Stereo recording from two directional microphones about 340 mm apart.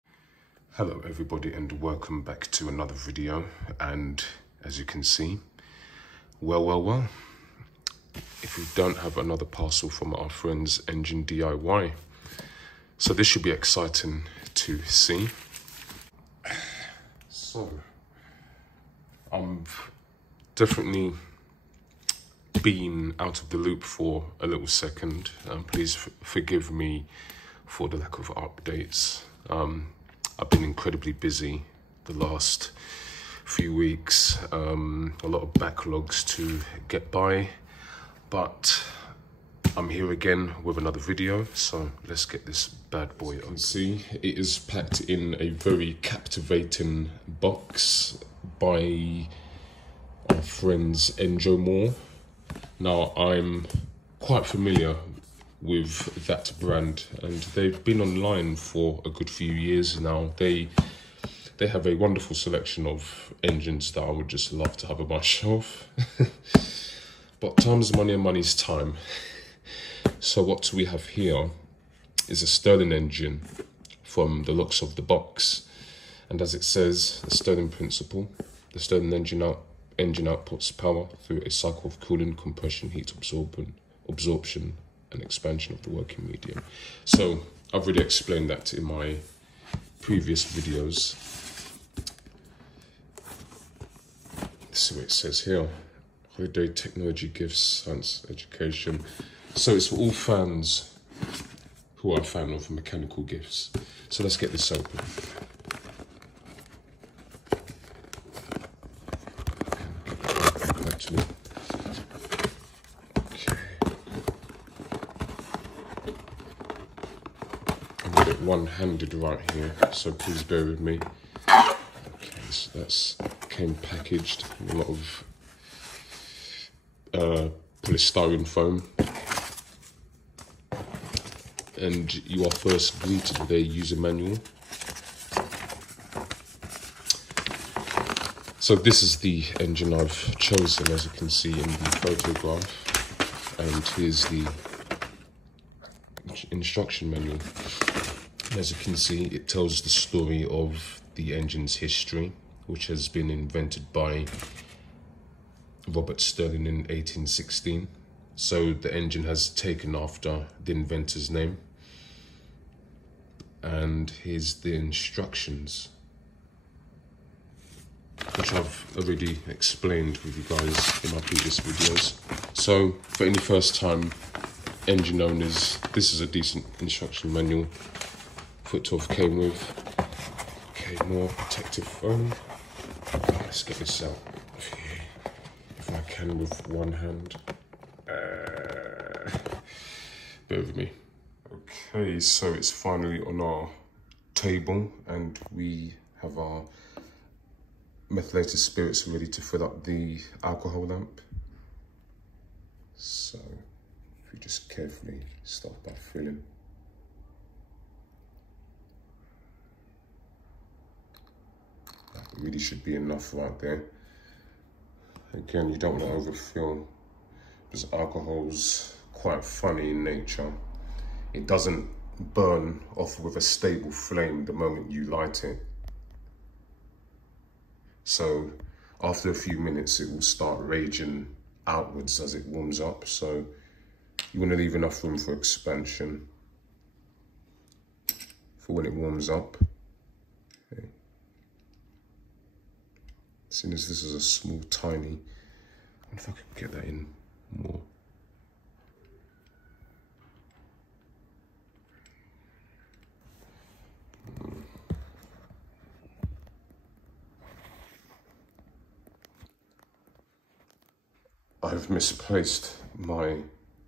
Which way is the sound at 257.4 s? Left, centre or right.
Centre.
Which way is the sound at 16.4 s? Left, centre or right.
Centre.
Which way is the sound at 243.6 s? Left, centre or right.
Centre.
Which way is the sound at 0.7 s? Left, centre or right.
Centre.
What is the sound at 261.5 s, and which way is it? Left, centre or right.
Speech, centre.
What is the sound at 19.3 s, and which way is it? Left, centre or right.
Speech, centre.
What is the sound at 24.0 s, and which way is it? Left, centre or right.
Speech, centre.